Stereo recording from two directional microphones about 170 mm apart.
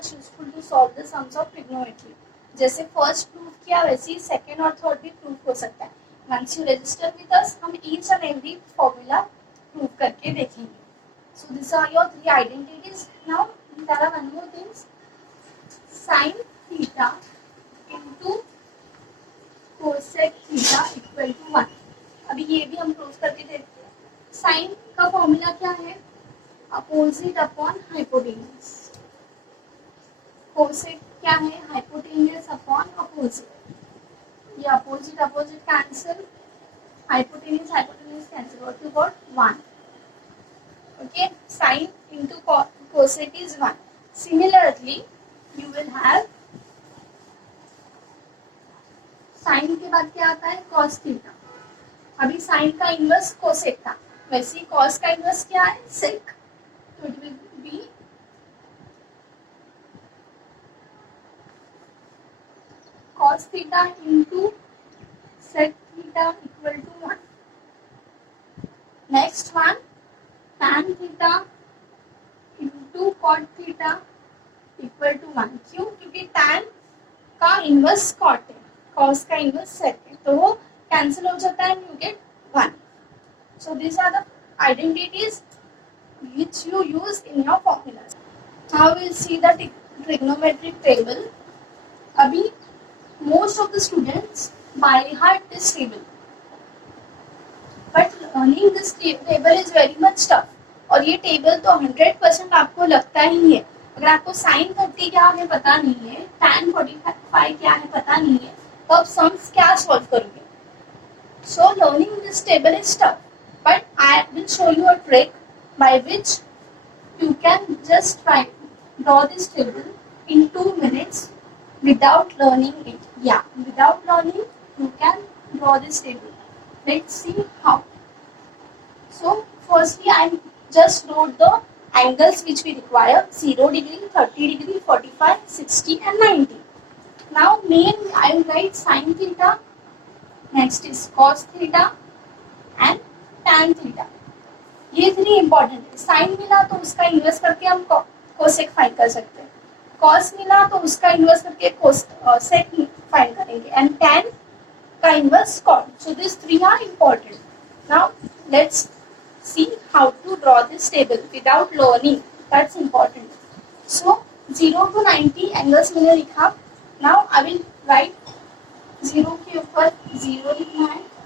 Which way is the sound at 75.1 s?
20° left (ahead or behind).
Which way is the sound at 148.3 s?
20° left (ahead or behind).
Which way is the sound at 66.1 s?
15° left (ahead or behind).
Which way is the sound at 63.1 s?
15° left (ahead or behind).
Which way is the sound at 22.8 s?
15° left (ahead or behind).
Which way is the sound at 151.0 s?
25° left (ahead or behind).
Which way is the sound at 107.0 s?
20° left (ahead or behind).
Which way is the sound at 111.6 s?
25° left (ahead or behind).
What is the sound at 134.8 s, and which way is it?
A woman's voice, 25° left (ahead or behind).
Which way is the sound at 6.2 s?
25° left (ahead or behind).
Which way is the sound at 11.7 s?
20° left (ahead or behind).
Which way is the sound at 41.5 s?
25° left (ahead or behind).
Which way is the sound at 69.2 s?
20° left (ahead or behind).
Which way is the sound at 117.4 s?
20° left (ahead or behind).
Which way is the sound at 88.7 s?
25° left (ahead or behind).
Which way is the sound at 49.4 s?
20° left (ahead or behind).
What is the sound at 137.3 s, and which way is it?
A woman's voice, 20° left (ahead or behind).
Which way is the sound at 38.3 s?
20° left (ahead or behind).